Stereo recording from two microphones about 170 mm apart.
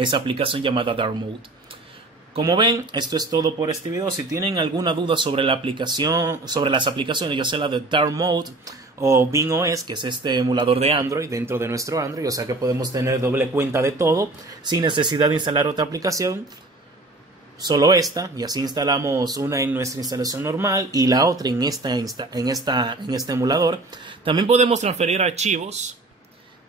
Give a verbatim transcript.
esa aplicación llamada Dark Mode. Como ven, esto es todo por este video. Si tienen alguna duda sobre la aplicación, sobre las aplicaciones, ya sea la de Dark Mode o BeamOS, que es este emulador de Android dentro de nuestro Android, o sea que podemos tener doble cuenta de todo sin necesidad de instalar otra aplicación, solo esta, y así instalamos una en nuestra instalación normal y la otra en esta en esta en este emulador. También podemos transferir archivos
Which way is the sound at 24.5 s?
40° right (ahead or behind).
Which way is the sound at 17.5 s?
20° right (ahead or behind).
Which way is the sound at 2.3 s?
25° right (ahead or behind).